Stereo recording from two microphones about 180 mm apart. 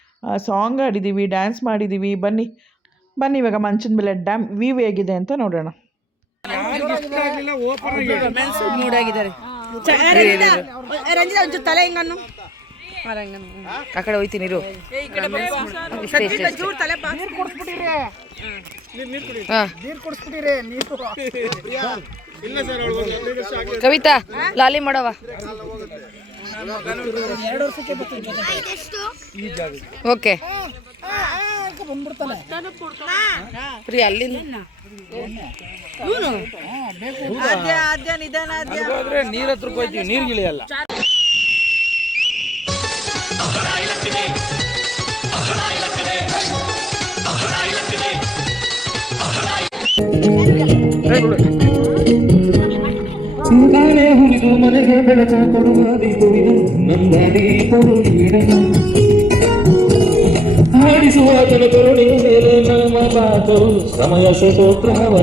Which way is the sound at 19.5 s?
Centre (ahead or behind).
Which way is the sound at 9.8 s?
90° right.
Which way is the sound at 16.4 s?
5° right (ahead or behind).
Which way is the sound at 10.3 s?
80° right.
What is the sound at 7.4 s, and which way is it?
Speech, 80° right.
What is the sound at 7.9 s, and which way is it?
A man's voice, 60° right (ahead or behind).